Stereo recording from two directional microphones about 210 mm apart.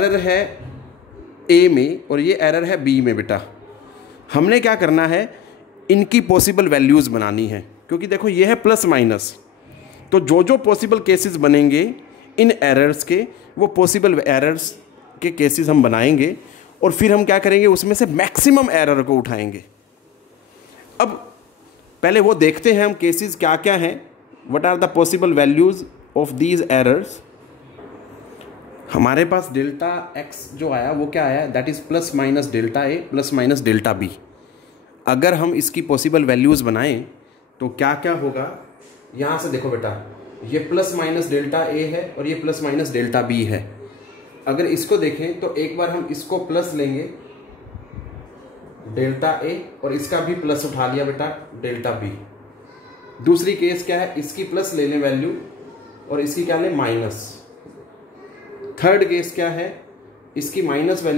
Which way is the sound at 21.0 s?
45° left (ahead or behind).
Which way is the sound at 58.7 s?
45° left (ahead or behind).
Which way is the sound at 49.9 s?
45° left (ahead or behind).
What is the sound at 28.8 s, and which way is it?
Speech, 50° left (ahead or behind).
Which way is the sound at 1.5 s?
50° left (ahead or behind).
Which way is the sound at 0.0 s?
45° left (ahead or behind).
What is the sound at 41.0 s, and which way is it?
A man's voice, 40° left (ahead or behind).